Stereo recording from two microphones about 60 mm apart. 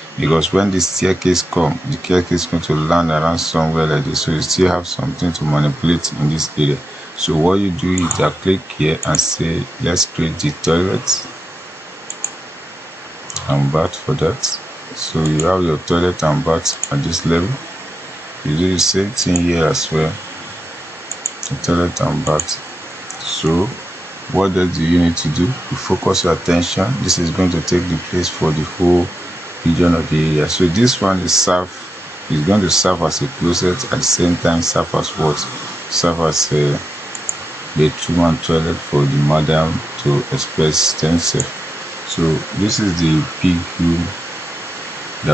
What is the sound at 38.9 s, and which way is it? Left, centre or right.
Speech, right.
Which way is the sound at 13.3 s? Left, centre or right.
Centre.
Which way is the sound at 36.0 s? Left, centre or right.
Centre.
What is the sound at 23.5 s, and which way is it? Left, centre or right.
Speech, centre.